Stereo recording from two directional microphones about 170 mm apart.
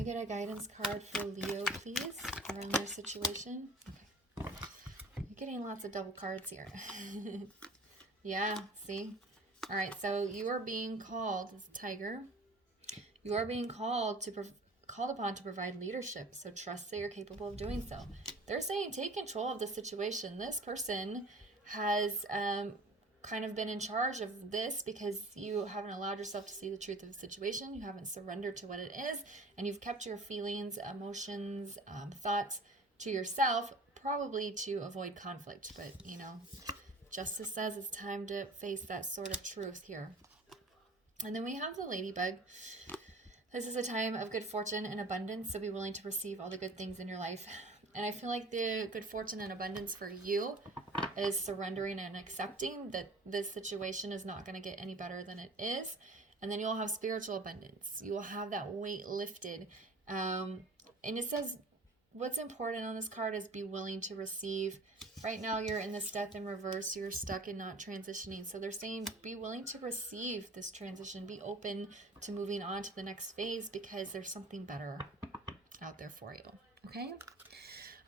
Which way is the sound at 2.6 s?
45° right (ahead or behind).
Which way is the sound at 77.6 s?
65° right (ahead or behind).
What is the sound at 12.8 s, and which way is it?
Speech, 40° right (ahead or behind).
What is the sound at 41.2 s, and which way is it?
A woman's voice, 45° right (ahead or behind).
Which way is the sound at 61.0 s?
45° right (ahead or behind).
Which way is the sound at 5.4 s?
50° right (ahead or behind).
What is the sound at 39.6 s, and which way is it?
A woman's voice, 50° right (ahead or behind).